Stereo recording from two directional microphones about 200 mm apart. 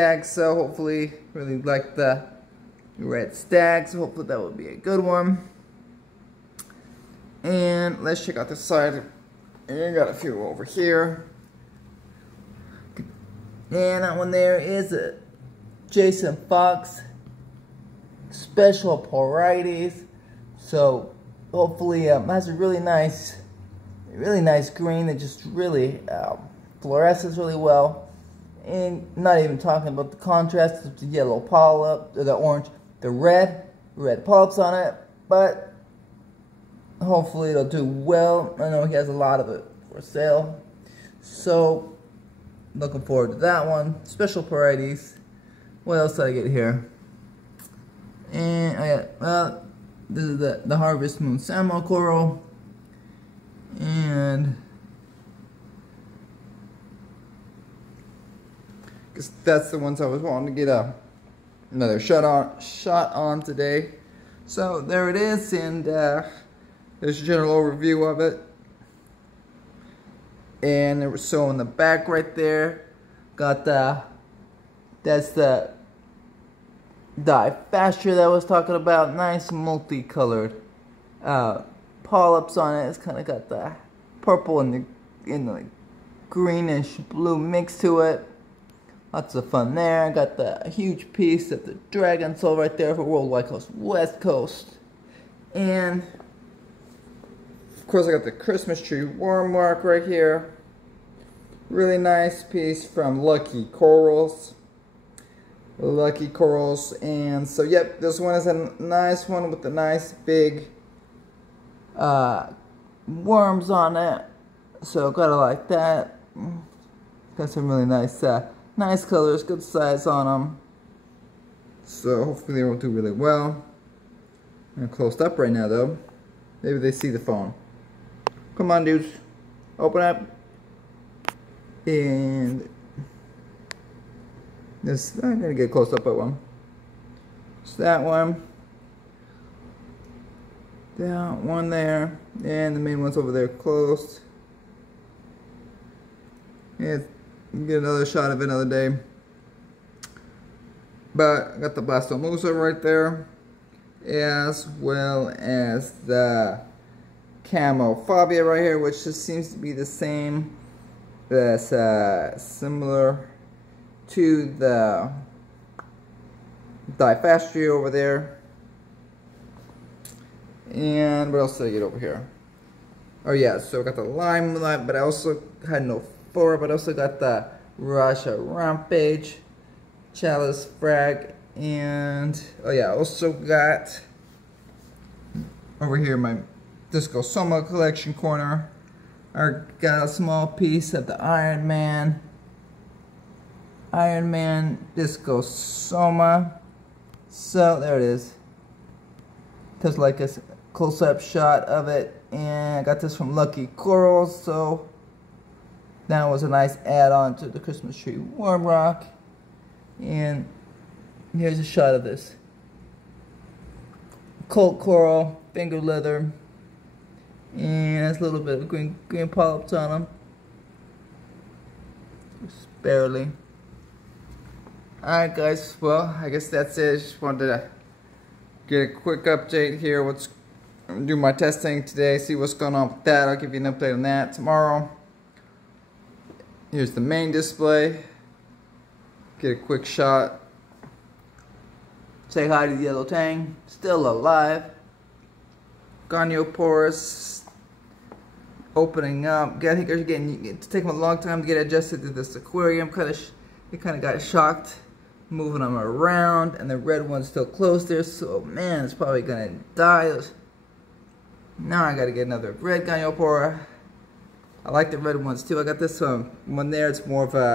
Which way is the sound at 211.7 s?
Centre (ahead or behind).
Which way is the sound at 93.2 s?
25° right (ahead or behind).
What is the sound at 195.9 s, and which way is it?
Speech, 10° right (ahead or behind).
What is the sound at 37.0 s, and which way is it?
Speech, 10° right (ahead or behind).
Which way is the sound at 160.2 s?
20° right (ahead or behind).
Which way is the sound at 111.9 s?
5° right (ahead or behind).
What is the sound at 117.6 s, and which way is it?
A woman's voice, 10° right (ahead or behind).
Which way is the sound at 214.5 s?
Centre (ahead or behind).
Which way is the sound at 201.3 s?
5° right (ahead or behind).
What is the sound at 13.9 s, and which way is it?
Music, 15° right (ahead or behind).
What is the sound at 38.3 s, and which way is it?
Speech, 25° right (ahead or behind).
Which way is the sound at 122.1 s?
5° right (ahead or behind).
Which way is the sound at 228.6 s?
Centre (ahead or behind).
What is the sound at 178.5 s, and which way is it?
Speech, centre (ahead or behind).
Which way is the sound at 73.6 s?
20° right (ahead or behind).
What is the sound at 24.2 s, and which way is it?
Speech, 10° right (ahead or behind).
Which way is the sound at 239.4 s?
5° left (ahead or behind).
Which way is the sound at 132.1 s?
5° right (ahead or behind).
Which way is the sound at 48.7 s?
5° right (ahead or behind).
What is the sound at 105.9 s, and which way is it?
Speech, 15° right (ahead or behind).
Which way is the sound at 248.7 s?
Centre (ahead or behind).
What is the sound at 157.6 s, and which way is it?
Speech, centre (ahead or behind).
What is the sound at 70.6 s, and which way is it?
Speech, 5° right (ahead or behind).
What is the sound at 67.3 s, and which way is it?
Speech, 5° right (ahead or behind).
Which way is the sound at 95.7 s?
5° right (ahead or behind).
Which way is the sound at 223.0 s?
Centre (ahead or behind).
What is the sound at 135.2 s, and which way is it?
Speech, 5° right (ahead or behind).